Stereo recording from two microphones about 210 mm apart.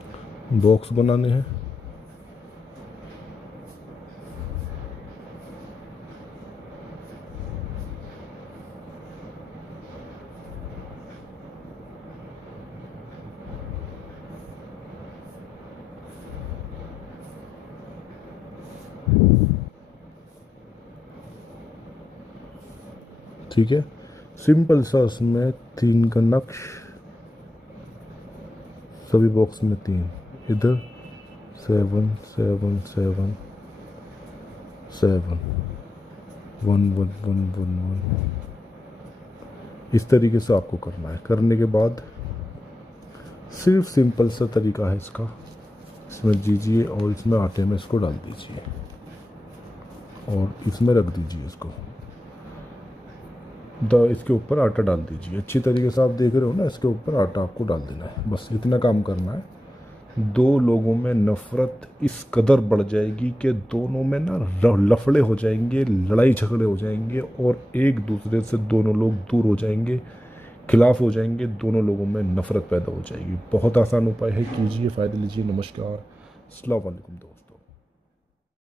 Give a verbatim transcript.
Box बनाने हैं। ठीक है, सिंपल सा उसमें तीन का नक्श, सभी बॉक्स में तीन, इधर seven seven seven seven one one one one one, इस तरीके से आपको करना है। करने के बाद सिर्फ सिंपल सा तरीका है इसका, इसमें दीजिए और इसमें आटे में इसको डाल दीजिए और इसमें रख दीजिए इसको, द इसके ऊपर आटा डाल दीजिए। अच्छी तरीके से आप देख रहे हो ना, इसके ऊपर आटा आपको डाल देना है, बस इतना काम करना है। दो लोगों में नफरत इस कदर बढ़ जाएगी कि दोनों में ना लफड़े हो जाएंगे, लड़ाई झगड़े हो जाएंगे और एक दूसरे से दोनों लोग दूर हो जाएंगे, खिलाफ हो जाएंगे, दोनों लोगों में नफरत पैदा हो जाएगी। बहुत आसान उपाय है, कीजिए, फ़ायदा लीजिए। नमस्कार, अस्सलाम वालेकुम दोस्त।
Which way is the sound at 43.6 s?
15° left (ahead or behind).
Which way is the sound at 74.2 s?
Centre (ahead or behind).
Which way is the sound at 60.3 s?
5° left (ahead or behind).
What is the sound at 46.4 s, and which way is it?
Speech, 15° left (ahead or behind).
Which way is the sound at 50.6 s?
20° left (ahead or behind).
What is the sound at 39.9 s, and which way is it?
Speech, 15° left (ahead or behind).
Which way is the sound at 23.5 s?
25° left (ahead or behind).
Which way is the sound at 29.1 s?
15° left (ahead or behind).